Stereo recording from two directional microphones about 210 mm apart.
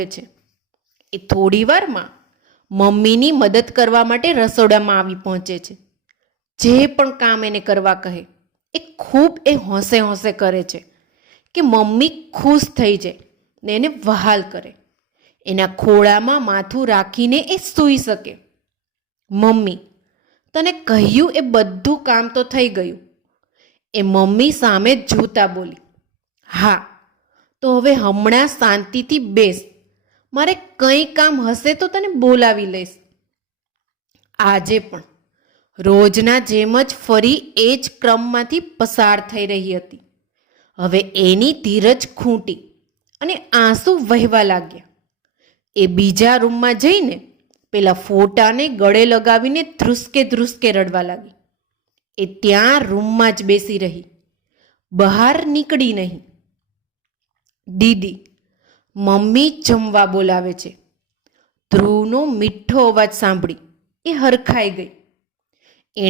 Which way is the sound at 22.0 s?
35° right (ahead or behind).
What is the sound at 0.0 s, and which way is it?
A woman's voice, 40° right (ahead or behind).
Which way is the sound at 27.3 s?
35° right (ahead or behind).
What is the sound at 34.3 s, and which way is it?
A woman's voice, 50° right (ahead or behind).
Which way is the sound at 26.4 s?
45° right (ahead or behind).